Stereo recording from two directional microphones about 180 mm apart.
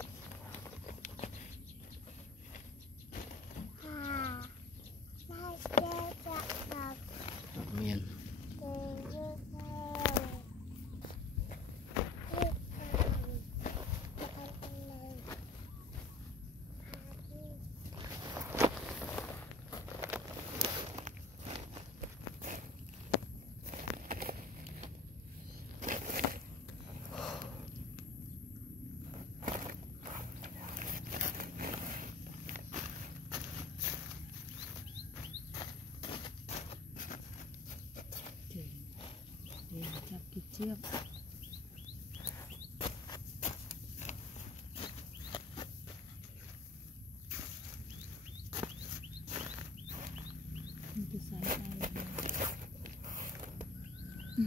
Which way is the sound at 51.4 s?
45° right (ahead or behind).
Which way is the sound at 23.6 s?
50° right (ahead or behind).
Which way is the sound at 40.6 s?
25° left (ahead or behind).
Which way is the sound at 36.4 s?
40° left (ahead or behind).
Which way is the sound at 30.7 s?
50° right (ahead or behind).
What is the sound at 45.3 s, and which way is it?
Walk, 25° left (ahead or behind).